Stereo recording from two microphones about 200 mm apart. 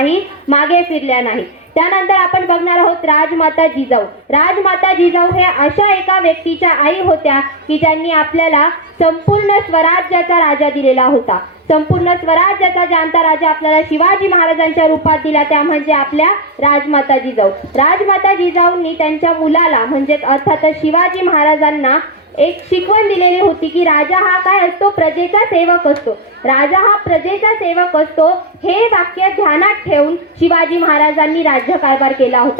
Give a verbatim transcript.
मागे फिरल्या नाही। त्यानंतर आपण बघणार आहोत राजमाता जिजाऊ। राजमाता जिजाऊ हे अशा एका व्यक्तीच्या आई होत्या की ज्यांनी आपल्याला संपूर्ण स्वराज्याचा राजा दिलेला होता। संपूर्ण स्वराज्याचा ज्यांचा राजा आपल्याला शिवाजी महाराजांच्या रूपात दिला त्या म्हणजे आपल्या राजमाता जिजाऊ। राजमाता जिजाऊंनी त्यांच्या मुलाला म्हणजे अर्थातच शिवाजी महाराजांना एक शिकवण दिलेली होती की राजा हा काय असतो, प्रजेचा सेवक असतो। राजा हा प्रजेचा सेवक असतो हे वाक्य ध्यानात ठेवून शिवाजी महाराजांनी राज्यकारभार केला होता।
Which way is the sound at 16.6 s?
30° left (ahead or behind).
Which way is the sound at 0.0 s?
35° left (ahead or behind).